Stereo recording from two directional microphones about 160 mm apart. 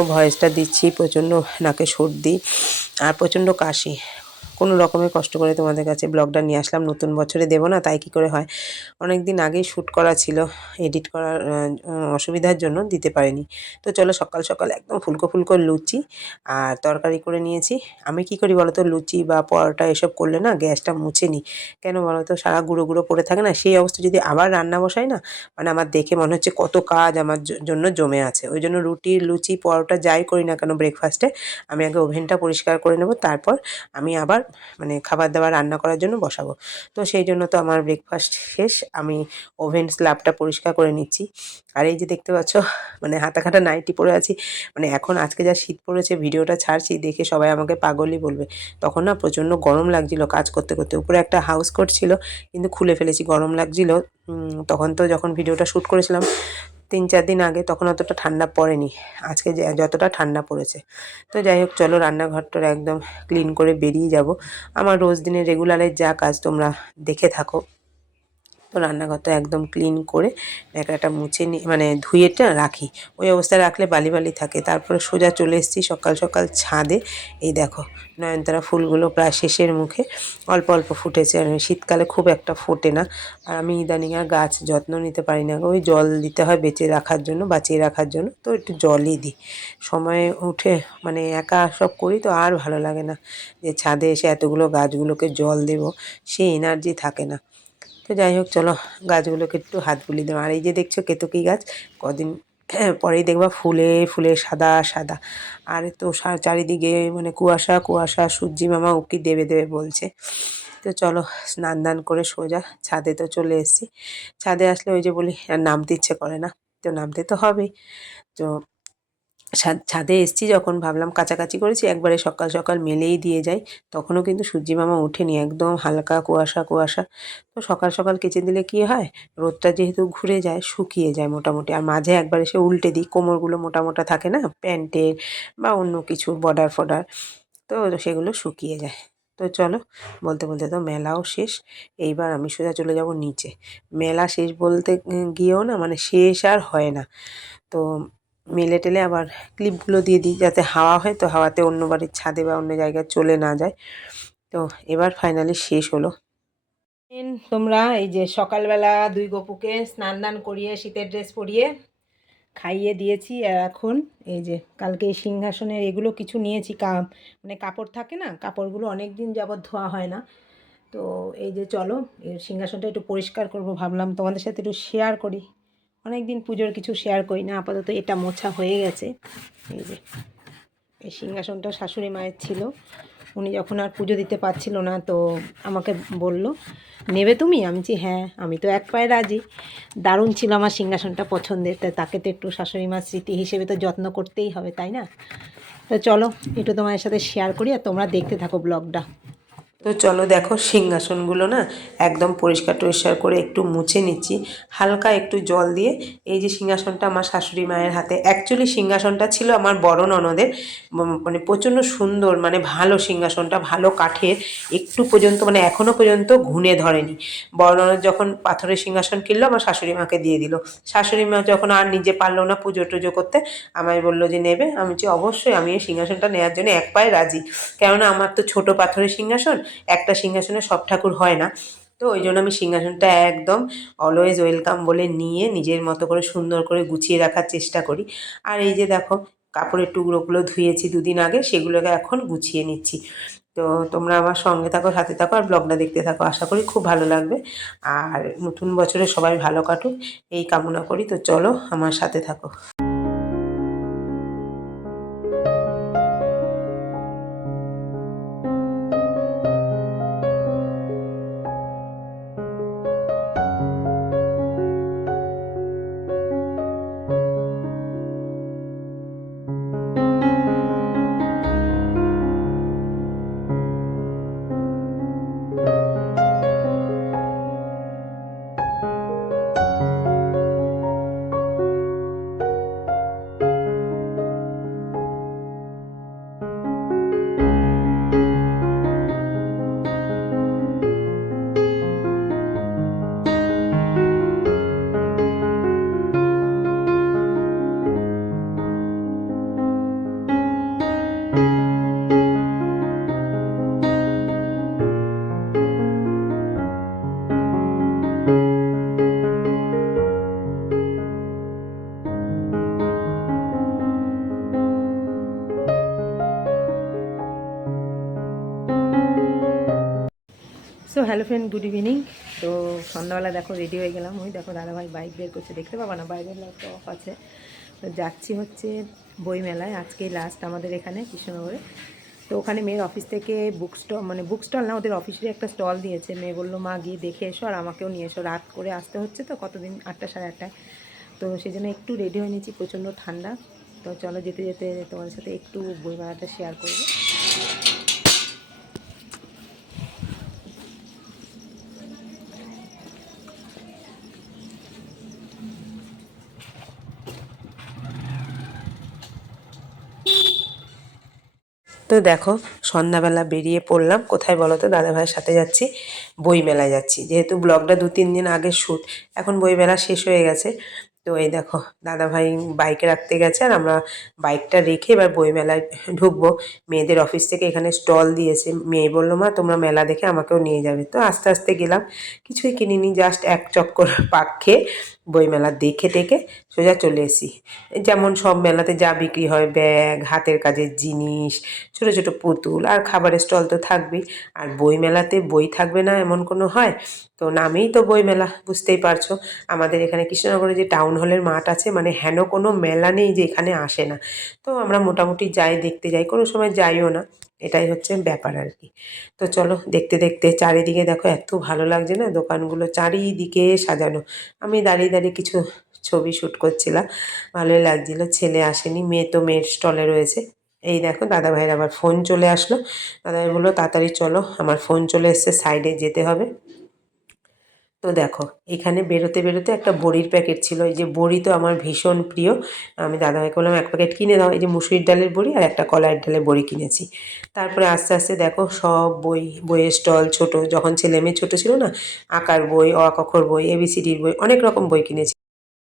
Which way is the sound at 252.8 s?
Centre (ahead or behind).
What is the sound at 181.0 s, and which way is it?
Speech, centre (ahead or behind).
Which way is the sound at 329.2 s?
15° right (ahead or behind).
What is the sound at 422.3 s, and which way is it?
Speech, 20° left (ahead or behind).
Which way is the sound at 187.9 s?
5° left (ahead or behind).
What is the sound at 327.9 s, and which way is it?
Speech, 15° right (ahead or behind).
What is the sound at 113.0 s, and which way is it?
Speech, 15° left (ahead or behind).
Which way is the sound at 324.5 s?
5° left (ahead or behind).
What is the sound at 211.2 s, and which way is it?
Speech, centre (ahead or behind).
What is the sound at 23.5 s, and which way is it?
Speech, 10° right (ahead or behind).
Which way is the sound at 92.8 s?
20° left (ahead or behind).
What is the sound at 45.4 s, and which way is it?
Speech, 10° right (ahead or behind).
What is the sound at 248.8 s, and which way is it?
Speech, 10° left (ahead or behind).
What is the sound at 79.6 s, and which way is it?
Speech, 20° left (ahead or behind).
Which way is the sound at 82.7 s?
5° left (ahead or behind).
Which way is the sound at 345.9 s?
15° right (ahead or behind).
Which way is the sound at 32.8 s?
5° left (ahead or behind).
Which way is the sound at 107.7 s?
15° left (ahead or behind).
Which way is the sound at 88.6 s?
5° left (ahead or behind).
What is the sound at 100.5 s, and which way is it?
Speech, 5° left (ahead or behind).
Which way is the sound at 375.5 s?
10° left (ahead or behind).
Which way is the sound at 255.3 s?
Centre (ahead or behind).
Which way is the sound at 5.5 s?
20° left (ahead or behind).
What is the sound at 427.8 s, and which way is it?
Speech, 10° left (ahead or behind).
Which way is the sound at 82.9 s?
25° left (ahead or behind).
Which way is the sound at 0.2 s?
5° right (ahead or behind).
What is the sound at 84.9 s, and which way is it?
Speech, 25° left (ahead or behind).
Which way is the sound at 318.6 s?
Centre (ahead or behind).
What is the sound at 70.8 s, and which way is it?
Speech, 5° left (ahead or behind).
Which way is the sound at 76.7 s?
15° left (ahead or behind).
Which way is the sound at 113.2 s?
5° left (ahead or behind).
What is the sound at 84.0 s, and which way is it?
Speech, 10° left (ahead or behind).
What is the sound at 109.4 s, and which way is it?
Speech, 25° left (ahead or behind).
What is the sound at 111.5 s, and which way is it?
Speech, 20° left (ahead or behind).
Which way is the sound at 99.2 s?
20° left (ahead or behind).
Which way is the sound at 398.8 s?
15° left (ahead or behind).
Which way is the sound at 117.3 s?
5° left (ahead or behind).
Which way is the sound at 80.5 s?
5° left (ahead or behind).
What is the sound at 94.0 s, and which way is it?
A woman's voice, 5° left (ahead or behind).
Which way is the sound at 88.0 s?
25° left (ahead or behind).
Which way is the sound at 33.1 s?
5° right (ahead or behind).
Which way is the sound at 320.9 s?
10° right (ahead or behind).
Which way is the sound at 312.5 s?
Centre (ahead or behind).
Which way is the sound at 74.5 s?
20° left (ahead or behind).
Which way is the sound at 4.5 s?
10° left (ahead or behind).